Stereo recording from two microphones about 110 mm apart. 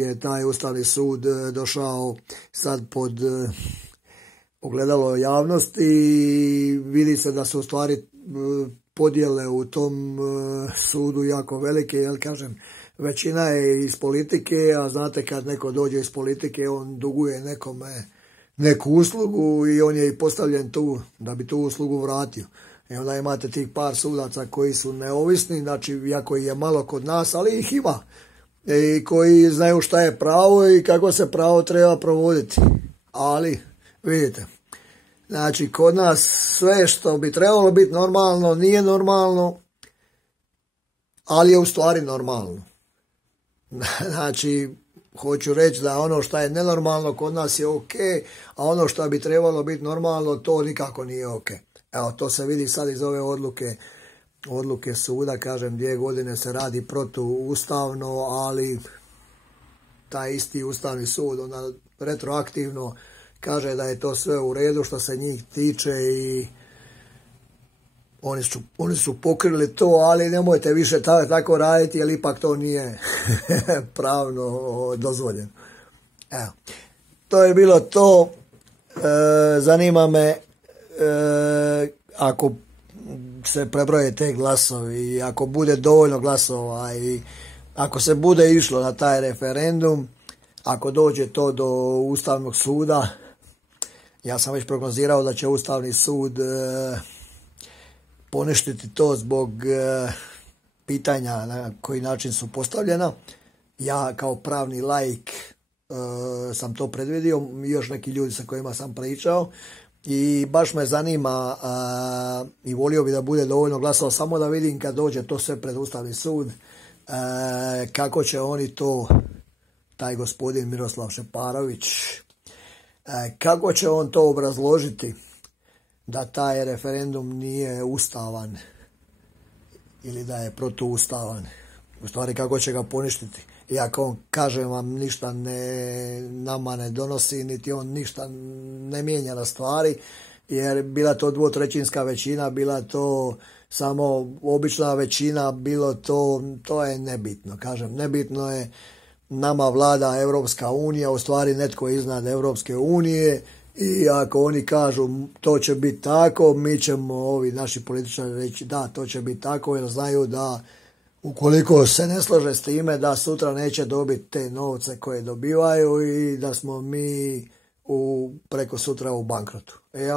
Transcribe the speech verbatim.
je taj Ustavni sud došao sad pod ogledalo javnosti i vidi se da su u stvari podjele u tom sudu jako velike, jel kažem, većina je iz politike, a znate kad neko dođe iz politike, on duguje nekome neku uslugu i on je i postavljen tu da bi tu uslugu vratio. I onda imate tih par sudaca koji su neovisni, znači jako ih je malo kod nas, ali ih ima. I koji znaju šta je pravo i kako se pravo treba provoditi. Ali, vidite, znači kod nas sve što bi trebalo biti normalno nije normalno, ali je u stvari normalno. Znači, hoću reći da ono što je nenormalno kod nas je ok, a ono što bi trebalo biti normalno to nikako nije ok. Evo, to se vidi sad iz ove odluke, odluke suda, kažem, dvije godine se radi protuustavno, ali taj isti Ustavni sud onda retroaktivno kaže da je to sve u redu što se njih tiče i oni su, oni su pokrili to, ali nemojte više ta, tako raditi jer ipak to nije pravno dozvoljeno. Evo, to je bilo to. E, zanima me e, ako se prebroje te glasovi i ako bude dovoljno glasova i ako se bude išlo na taj referendum, ako dođe to do Ustavnog suda, ja sam već prognozirao da će Ustavni sud e, poništiti to zbog e, pitanja na koji način su postavljena. Ja kao pravni laik e, sam to predvidio, još neki ljudi sa kojima sam pričao i baš me zanima e, i volio bi da bude dovoljno glasova samo da vidim kad dođe to sve pred Ustavni sud e, kako će oni to, taj gospodin Miroslav Šeparović, e, kako će on to obrazložiti da taj referendum nije ustavan ili da je protuustavan. U stvari kako će ga poništiti. Iako on, kažem vam, ništa ne, nama ne donosi, niti on ništa ne mijenja na stvari, jer bila to dvotrećinska većina, bila to samo obična većina, bilo to, to je nebitno. Kažem, nebitno je, nama vlada Europska unija, u stvari netko iznad Europske unije, i ako oni kažu to će biti tako, mi ćemo, ovi naši političari, reći da, to će biti tako, jer znaju da ukoliko se ne slože s time da sutra neće dobiti te novce koje dobivaju i da smo mi u, preko sutra u bankrotu. E,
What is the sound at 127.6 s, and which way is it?
Speech, 25° left (ahead or behind).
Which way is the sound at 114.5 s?
5° left (ahead or behind).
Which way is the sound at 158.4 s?
Centre (ahead or behind).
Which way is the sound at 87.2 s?
Centre (ahead or behind).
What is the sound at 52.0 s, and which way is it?
Speech, 25° left (ahead or behind).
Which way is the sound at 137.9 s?
25° left (ahead or behind).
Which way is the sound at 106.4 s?
Centre (ahead or behind).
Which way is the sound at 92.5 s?
20° left (ahead or behind).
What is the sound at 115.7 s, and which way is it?
Speech, 25° left (ahead or behind).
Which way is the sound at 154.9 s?
25° left (ahead or behind).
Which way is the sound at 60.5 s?
20° left (ahead or behind).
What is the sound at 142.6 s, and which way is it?
Speech, centre (ahead or behind).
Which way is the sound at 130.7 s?
15° left (ahead or behind).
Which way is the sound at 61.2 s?
Centre (ahead or behind).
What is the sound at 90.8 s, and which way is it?
Speech, 25° left (ahead or behind).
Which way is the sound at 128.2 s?
Centre (ahead or behind).